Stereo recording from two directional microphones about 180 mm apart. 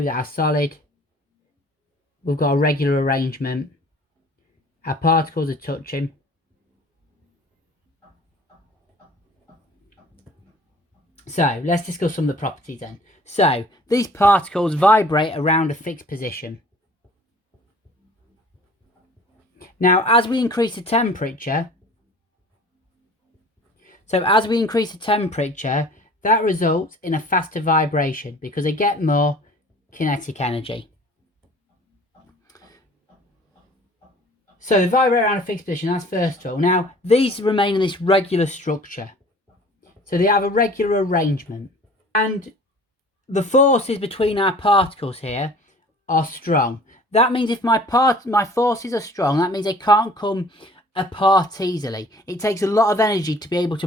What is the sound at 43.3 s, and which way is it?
Speech, 40° left (ahead or behind).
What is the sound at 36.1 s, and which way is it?
Speech, 50° left (ahead or behind).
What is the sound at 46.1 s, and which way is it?
Speech, 50° left (ahead or behind).